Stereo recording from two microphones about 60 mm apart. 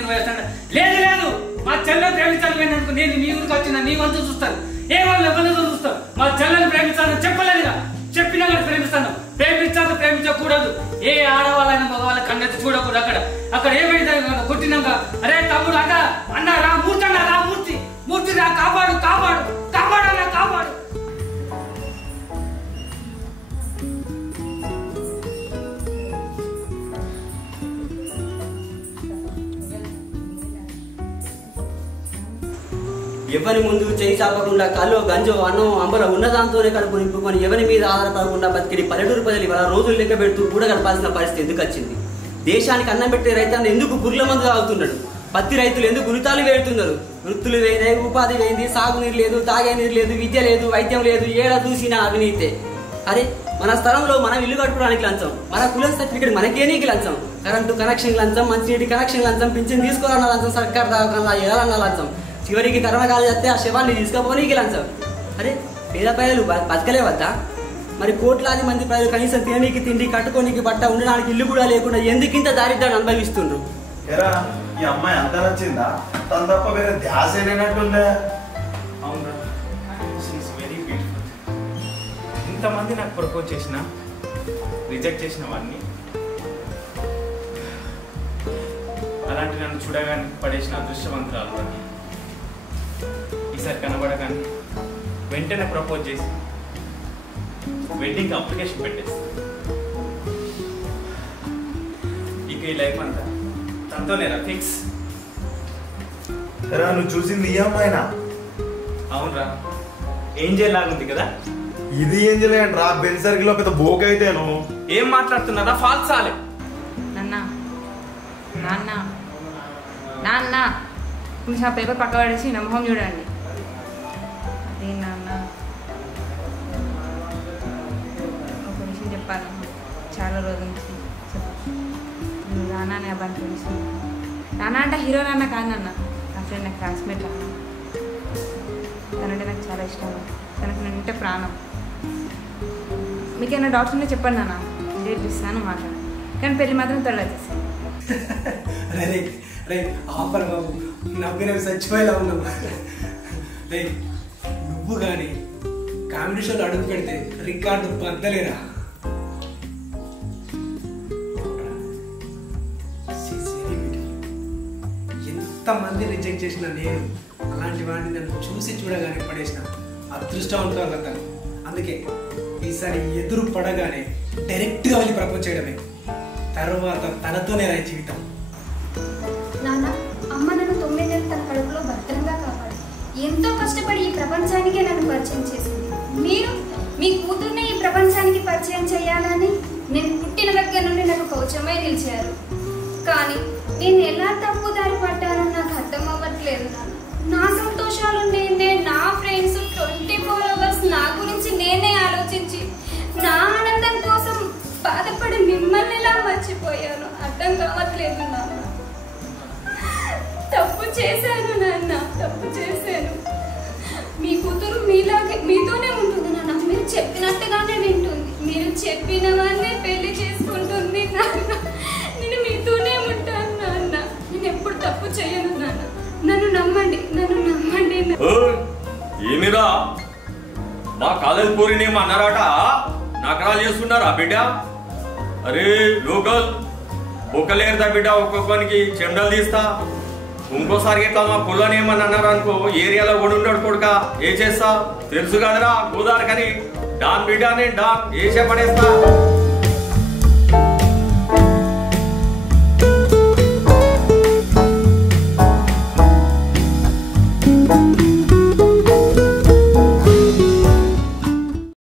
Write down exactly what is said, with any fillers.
లేదు లేదు మా చెల్లెలు ప్రేమించాలి నేను నీ ఊరికి వచ్చిన నీ వంతు చూస్తాను ఏ వాళ్ళు ఎవరితో చూస్తావు మా చెల్లెలు ప్రేమించాలని చెప్పలేదుగా చెప్పినా కూడా ప్రేమిస్తాను ప్రేమించాలి ప్రేమించకూడదు ఏ ఆడవాళ్ళైనా మగవాళ్ళ కన్నెత్తి చూడకూడదు అక్కడ అక్కడ ఏమైతే కొట్టినాక అరే తమ్ముడు అన్న అన్న రా మూర్తి అన్న రా మూర్తి మూర్తి రా కాపాడు కాపాడు కాపాడన్నా కాపాడు ఎవరి ముందు చేయి చాపకుండా కల్లో గంజో అన్నం అంబర ఉన్నదాంతోనే కడుపు నింపుకొని ఎవరి మీద ఆధారపడకుండా బతికి పల్లెటూరు ప్రజలు ఇవాళ రోజులు లెక్క పెడుతూ కూడా గడపాల్సిన పరిస్థితి ఎందుకు వచ్చింది? దేశానికి అన్నం పెట్టే రైతాన్ని ఎందుకు పుర్ల మందు తాగుతున్నాడు? పత్తి రైతులు ఎందుకు గురితాలు వేడుతున్నారు? వృత్తులు వేయినాయి, ఉపాధి వేయింది, సాగునీరు లేదు, తాగే నీరు లేదు, విద్య లేదు, వైద్యం లేదు, ఏడ చూసినా అవినీతే. అరే మన స్థలంలో మనం ఇల్లు కట్టుకోవడానికి లంచం, మన కులం సర్టిఫికేట్ మనకేనీకి లంచం, కరెంటు కనెక్షన్ లంచం, మంచినీటి కనెక్షన్ లంచం, పింఛన్ తీసుకోవాలన్న లంచం, సర్కార్ దాకా వేయాలన్న లంచం, చివరికి కరోనాకాలం చేస్తే ఆ శవాన్ని తీసుకపోనీకి లంచం. అరే పేద ప్రజలు బతకలే వద్దా? మరి కోట్లాది మంది ప్రజలు కనీసం తిననీకి తిండి, కట్టుకోనికి బట్ట, ఉండడానికి ఇల్లు కూడా లేకుండా ఎందుకింత దారిద్ర్యాన్ని అనుభవిస్తుండ్రు? ఈ అమ్మాయి అంత నచ్చిందా? తన తప్ప వేరే ధ్యాస లేనట్టుందే. అవునా, వెరీ బ్యూటిఫుల్. ఇంతమంది నాకు ప్రపోజ్ చేసిన రిజెక్ట్ చేసిన వాడిని, అలాంటి నన్ను చూడగానే పడేసిన అదృష్టవంతురాలు అని ఈసారి కనబడగానే వెంటనే ప్రపోజ్ చేసి వెడ్డింగ్ అప్లికేషన్ పెట్టేస్తాను. ఇక ఈ లైఫ్ అంతా తనతోనేరా ఫిక్స్. నువ్వు చూసింది ఈ అమ్మాయినా? అవునరా, ఏంజల్ లాగా ఉంది కదా. ఇది ఏంజల్ ఏంట్రా? బెన్ సర్కిల్ లో పెద్ద బోక్ అయితేను. ఏం మాట్లాడుతున్నారా? ఫాల్స్ ఆలే. నాన్న నాన్న నాన్న కొంచెం ఆ పేపర్ పక్క పడేసి నా మొహం చూడండి. అదే నాన్న, ఒక విషయం చెప్పాలి, చాలా రోజుల నుంచి చెప్పు. రానా అనే అబ్బాయి తెలుసు. రానా అంటే హీరో నాన్న కాదు నాన్న, నా ఫ్రెండ్, నా క్లాస్మేట్ రానా. తనంటే నాకు చాలా ఇష్టం, తనకు నేనంటే ప్రాణం. మీకు ఏమైనా డౌట్స్ ఉంటే చెప్పండి నాన్న, డేట్ ఇస్తాను, మాట్లాడు. కానీ పెళ్ళి మాత్రం త్వరగా చేస్తాను. రే రే ఆపర్ బాబు, నవ్విన చచ్చిపోయేలా ఉన్నావు. రే నువ్వు కానీ కామెడీ షోలో అడుగు పెడితే రికార్డు బద్దలేరా. ఎంతమంది రిజెక్ట్ చేసిన నేను అలాంటి వాడిని నన్ను చూసి చూడగానే పడేసిన అదృష్టవంతురాలు తను. అందుకే ఈసారి ఎదురు పడగానే డైరెక్ట్గా వెళ్ళి ప్రపోజ్ చేయడమే, తర్వాత తనతోనే రా జీవితం. నాన్న, అమ్మ నన్ను తొమ్మిది నెలలు తన కడుపులో భద్రంగా కాపాడు, ఎంతో కష్టపడి ఈ ప్రపంచానికే నన్ను పరిచయం చేసింది. మీరు మీ కూతుర్ని ఈ ప్రపంచానికి పరిచయం చేయాలని నేను పుట్టిన దగ్గర నుండి నాకు కౌచమై నిలిచారు. కానీ నేను ఎలా తప్పుదారి పడ్డానో నాకు అర్థం అవ్వట్లేదు నాన్న. నా సంతోషాలు నేనే, నా ఫ్రెండ్స్ ట్వంటీ ఫోర్ అవర్స్ నా గురించి నేనే ఆలోచించి నా ఆనందం కోసం బాధపడి మిమ్మల్ని ఎలా మర్చిపోయాను అర్థం కావట్లేదు నాన్న. తప్పు చేశాను నాన్న, తప్పు చేశాను. మీ కూతురు మీలాగే మీతోనే ఉంటుంది నాన్న, మీరు చెప్పినట్టుగానే వింటుంది, మీరు చెప్పిన వాడినే పెళ్లి చేసుకుంటుంది నాన్న. నేను మీతోనే ఉంటాను నాన్న, నేను ఎప్పుడు తప్పు చేయను నాన్న. నన్ను నమ్మండి, నన్ను నమ్మండి. ఏమిరా మా కాలేజ్ పోరినేమో అన్నారట, నకరాలు చేస్తున్నారా బిడ్డ? అరే లోకల్ ఒక్కలేరుదా బిడ్డ, ఒక్కొక్కరికి చెండలు తీస్తా. ఇంకోసారి ఇట్లా మా పొలాన్ని ఏమని అన్నారు అనుకో, ఏరియాలో కూడా ఉంటాడు కొడుక, ఏ చేస్తా తెలుసు కదరా గోదావరి కని. డాన్ బిడ్డానే డాన్ వేసే పడేస్తా.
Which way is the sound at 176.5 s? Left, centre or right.
Centre.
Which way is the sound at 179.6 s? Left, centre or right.
Centre.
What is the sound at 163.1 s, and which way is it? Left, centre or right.
Music, centre.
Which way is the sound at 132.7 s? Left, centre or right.
Centre.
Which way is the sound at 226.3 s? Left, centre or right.
Centre.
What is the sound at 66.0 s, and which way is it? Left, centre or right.
A man's voice, centre.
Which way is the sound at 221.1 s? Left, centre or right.
Centre.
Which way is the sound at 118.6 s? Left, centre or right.
Centre.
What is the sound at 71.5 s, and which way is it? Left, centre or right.
A woman's voice, centre.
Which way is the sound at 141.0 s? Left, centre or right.
Centre.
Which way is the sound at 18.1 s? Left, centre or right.
Centre.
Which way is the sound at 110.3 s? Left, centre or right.
Centre.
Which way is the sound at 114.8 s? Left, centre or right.
Centre.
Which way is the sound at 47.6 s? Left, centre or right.
Centre.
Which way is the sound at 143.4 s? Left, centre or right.
Centre.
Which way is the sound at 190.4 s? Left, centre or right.
Centre.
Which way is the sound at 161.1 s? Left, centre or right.
Centre.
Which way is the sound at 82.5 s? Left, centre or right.
Centre.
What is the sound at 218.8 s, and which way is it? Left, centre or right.
Music, centre.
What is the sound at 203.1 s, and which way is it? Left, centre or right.
Music, centre.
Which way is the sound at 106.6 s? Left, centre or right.
Centre.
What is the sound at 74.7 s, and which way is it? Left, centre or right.
A woman's voice, centre.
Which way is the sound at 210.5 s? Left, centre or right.
Centre.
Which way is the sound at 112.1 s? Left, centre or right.
Left.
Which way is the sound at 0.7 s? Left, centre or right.
Centre.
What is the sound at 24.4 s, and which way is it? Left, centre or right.
Music, centre.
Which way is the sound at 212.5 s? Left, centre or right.
Centre.